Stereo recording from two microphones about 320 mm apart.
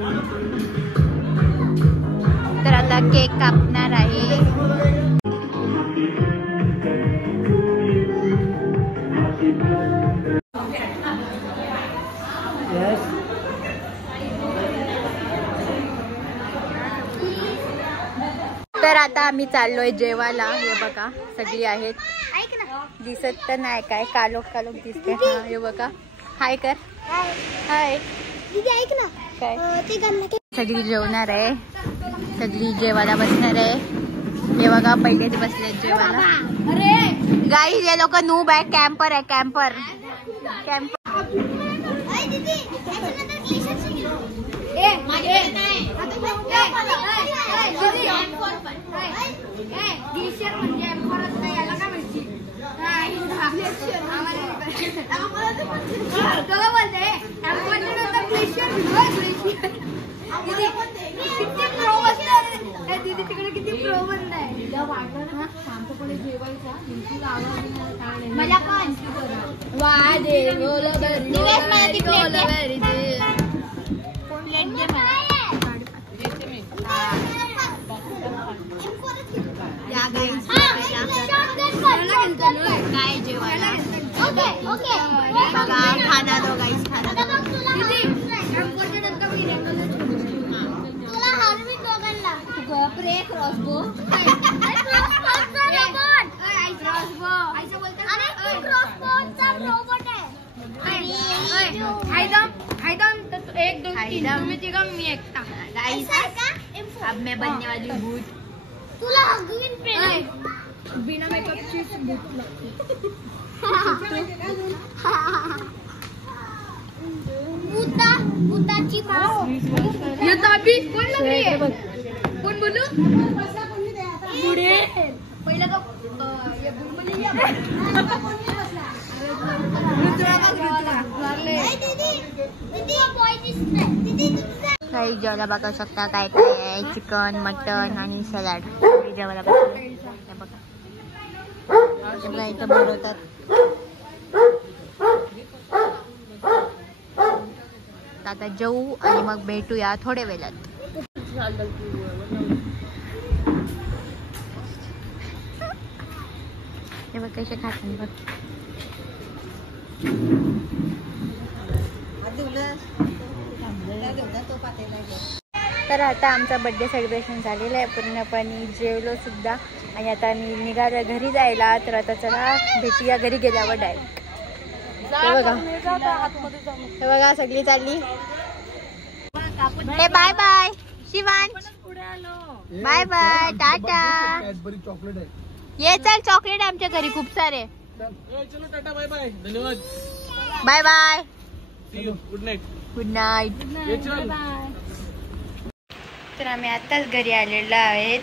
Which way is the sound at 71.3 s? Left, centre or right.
Centre.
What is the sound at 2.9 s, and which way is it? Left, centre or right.
Music, centre.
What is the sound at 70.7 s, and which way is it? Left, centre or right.
Music, left.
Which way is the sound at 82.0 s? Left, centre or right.
Centre.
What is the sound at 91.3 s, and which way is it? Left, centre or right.
Children playing, left.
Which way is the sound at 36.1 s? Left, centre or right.
Left.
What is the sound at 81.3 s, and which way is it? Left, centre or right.
Children playing, centre.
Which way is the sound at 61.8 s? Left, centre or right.
Centre.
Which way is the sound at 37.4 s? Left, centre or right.
Centre.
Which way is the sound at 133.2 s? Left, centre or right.
Left.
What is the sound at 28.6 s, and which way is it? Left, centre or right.
A child's voice, left.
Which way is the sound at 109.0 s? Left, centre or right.
Centre.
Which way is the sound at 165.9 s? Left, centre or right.
Centre.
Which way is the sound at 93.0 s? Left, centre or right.
Left.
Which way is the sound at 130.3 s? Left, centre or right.
Centre.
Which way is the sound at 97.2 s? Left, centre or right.
Centre.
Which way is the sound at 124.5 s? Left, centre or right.
Centre.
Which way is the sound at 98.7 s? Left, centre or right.
Centre.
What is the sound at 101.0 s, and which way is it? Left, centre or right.
Children playing, left.